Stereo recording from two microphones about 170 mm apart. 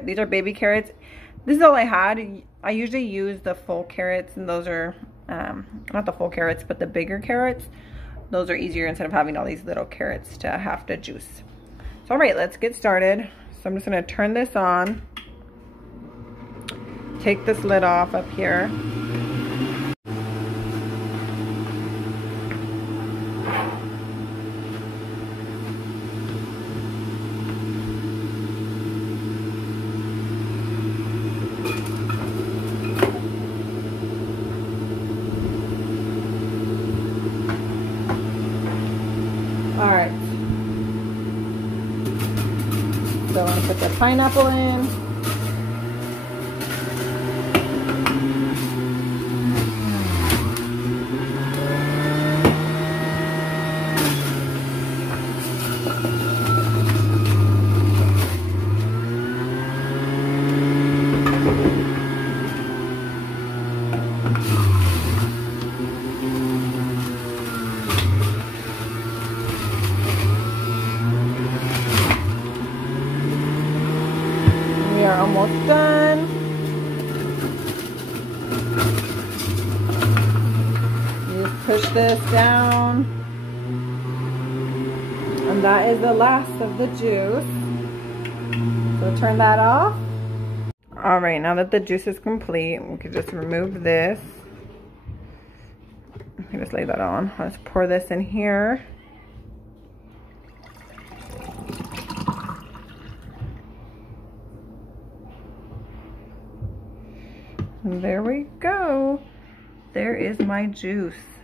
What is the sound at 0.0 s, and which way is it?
A woman's voice, 5° left (ahead or behind).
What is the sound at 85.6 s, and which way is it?
Speech, 30° right (ahead or behind).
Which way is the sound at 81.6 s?
40° right (ahead or behind).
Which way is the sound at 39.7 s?
35° right (ahead or behind).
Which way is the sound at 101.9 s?
Centre (ahead or behind).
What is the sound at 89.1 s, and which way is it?
Speech, 25° right (ahead or behind).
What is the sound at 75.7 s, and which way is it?
Music, 20° right (ahead or behind).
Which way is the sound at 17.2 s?
Centre (ahead or behind).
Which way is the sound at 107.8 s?
10° left (ahead or behind).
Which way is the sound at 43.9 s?
25° right (ahead or behind).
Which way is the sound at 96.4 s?
15° left (ahead or behind).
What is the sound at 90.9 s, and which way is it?
Speech, 10° left (ahead or behind).